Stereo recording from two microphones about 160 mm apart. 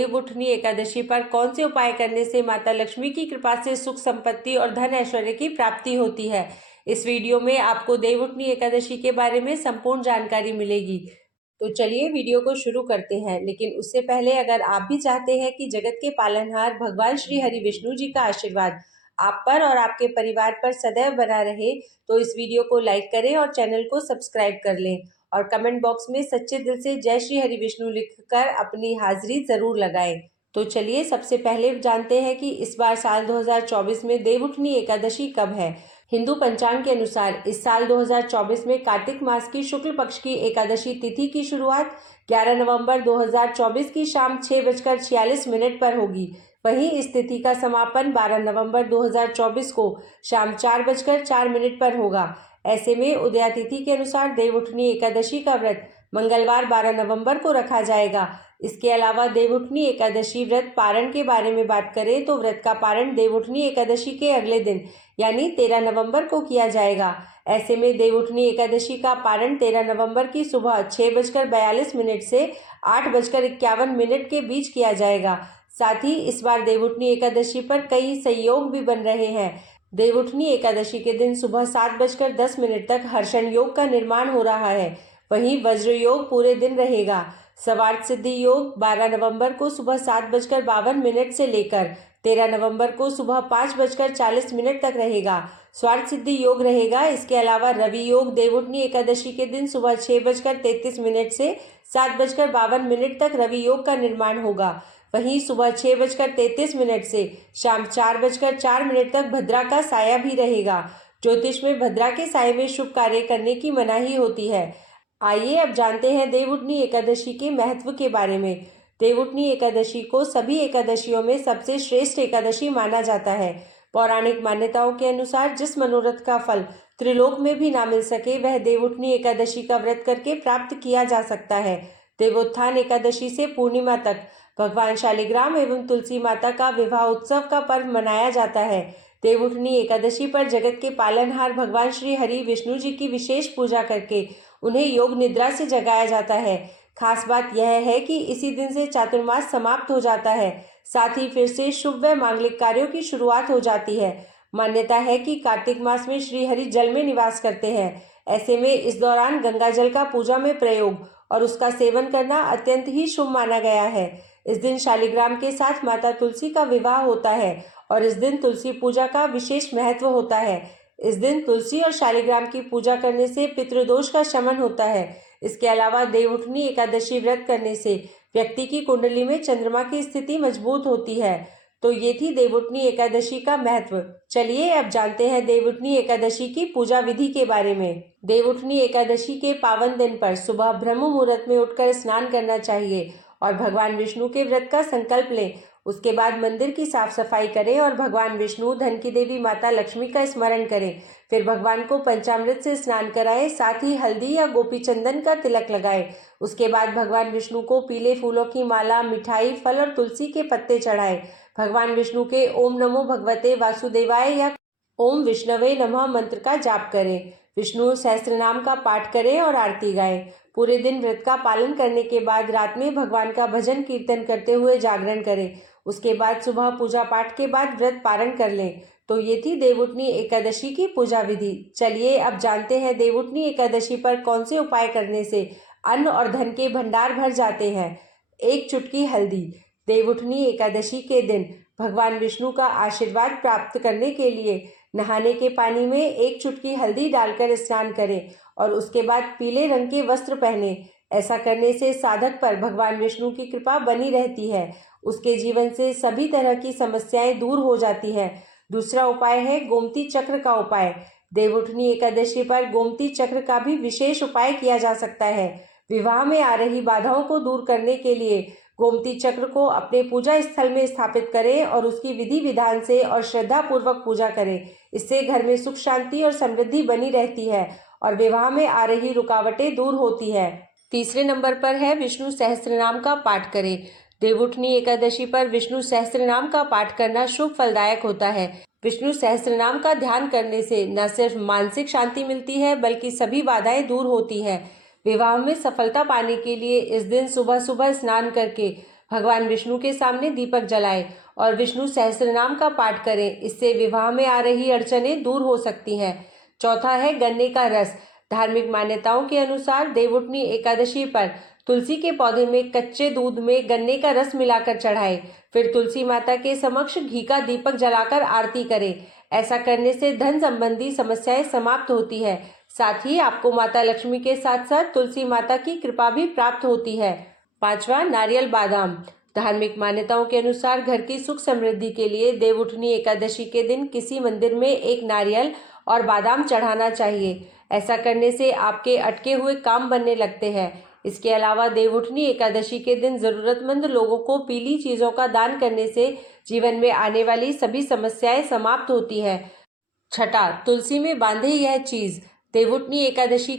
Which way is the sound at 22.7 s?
40° right (ahead or behind).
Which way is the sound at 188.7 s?
45° right (ahead or behind).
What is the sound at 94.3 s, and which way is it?
A woman's voice, 50° right (ahead or behind).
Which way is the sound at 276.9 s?
50° right (ahead or behind).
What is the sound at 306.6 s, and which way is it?
A woman's voice, 25° right (ahead or behind).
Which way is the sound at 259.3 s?
50° right (ahead or behind).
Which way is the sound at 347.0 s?
65° right (ahead or behind).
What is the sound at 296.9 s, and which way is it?
A woman's voice, 25° right (ahead or behind).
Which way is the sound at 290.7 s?
30° right (ahead or behind).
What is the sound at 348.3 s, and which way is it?
A woman's voice, 30° right (ahead or behind).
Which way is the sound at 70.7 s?
50° right (ahead or behind).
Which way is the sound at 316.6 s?
25° right (ahead or behind).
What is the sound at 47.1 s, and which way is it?
A woman's voice, 50° right (ahead or behind).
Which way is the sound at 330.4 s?
25° right (ahead or behind).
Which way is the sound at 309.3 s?
25° right (ahead or behind).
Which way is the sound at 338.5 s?
30° right (ahead or behind).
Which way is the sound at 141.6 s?
45° right (ahead or behind).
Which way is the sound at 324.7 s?
25° right (ahead or behind).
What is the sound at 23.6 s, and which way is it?
A woman's voice, 45° right (ahead or behind).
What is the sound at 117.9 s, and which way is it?
A woman's voice, 50° right (ahead or behind).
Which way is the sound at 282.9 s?
25° right (ahead or behind).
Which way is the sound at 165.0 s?
50° right (ahead or behind).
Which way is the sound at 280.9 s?
70° right (ahead or behind).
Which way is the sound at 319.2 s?
65° right (ahead or behind).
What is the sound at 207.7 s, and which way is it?
A woman's voice, 50° right (ahead or behind).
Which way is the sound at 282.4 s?
25° right (ahead or behind).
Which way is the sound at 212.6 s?
45° right (ahead or behind).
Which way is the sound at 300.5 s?
25° right (ahead or behind).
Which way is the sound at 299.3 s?
65° right (ahead or behind).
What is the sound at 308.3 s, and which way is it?
A woman's voice, 65° right (ahead or behind).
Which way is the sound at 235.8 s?
45° right (ahead or behind).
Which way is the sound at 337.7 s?
65° right (ahead or behind).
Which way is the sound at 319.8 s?
25° right (ahead or behind).